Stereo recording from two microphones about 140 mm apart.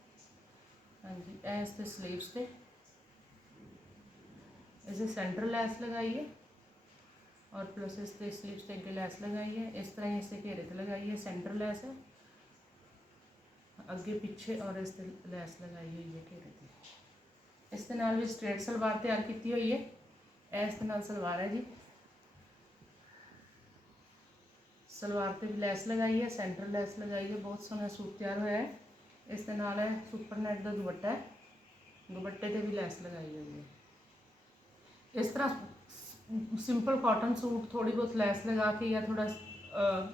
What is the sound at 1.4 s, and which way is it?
A woman's voice, 15° right (ahead or behind).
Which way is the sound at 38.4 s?
10° right (ahead or behind).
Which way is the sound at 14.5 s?
10° right (ahead or behind).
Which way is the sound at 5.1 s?
10° right (ahead or behind).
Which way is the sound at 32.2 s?
10° right (ahead or behind).